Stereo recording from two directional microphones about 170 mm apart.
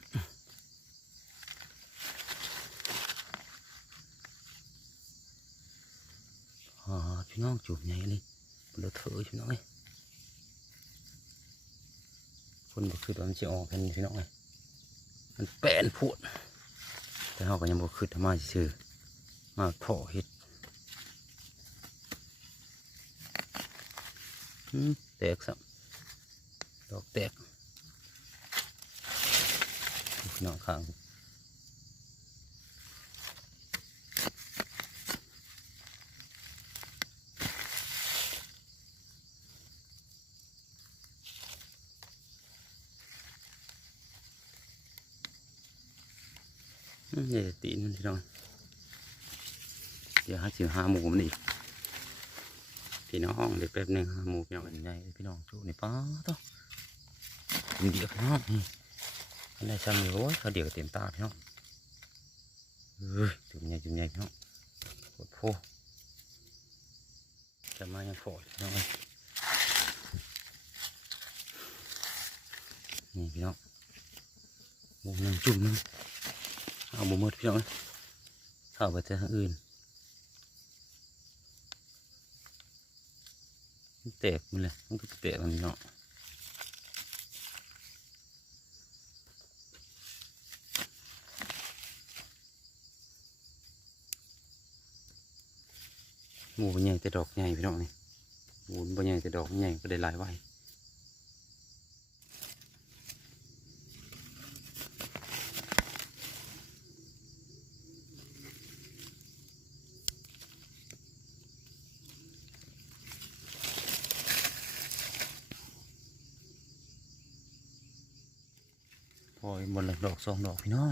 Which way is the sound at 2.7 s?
20° right (ahead or behind).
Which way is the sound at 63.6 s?
15° right (ahead or behind).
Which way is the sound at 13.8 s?
35° right (ahead or behind).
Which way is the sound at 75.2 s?
10° right (ahead or behind).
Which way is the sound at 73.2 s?
Centre (ahead or behind).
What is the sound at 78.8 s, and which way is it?
Speech, centre (ahead or behind).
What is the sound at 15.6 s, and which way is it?
Speech, centre (ahead or behind).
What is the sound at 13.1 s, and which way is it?
Speech, 20° right (ahead or behind).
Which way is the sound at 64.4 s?
70° right (ahead or behind).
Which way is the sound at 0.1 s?
Centre (ahead or behind).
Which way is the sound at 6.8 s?
Centre (ahead or behind).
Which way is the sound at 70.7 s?
25° right (ahead or behind).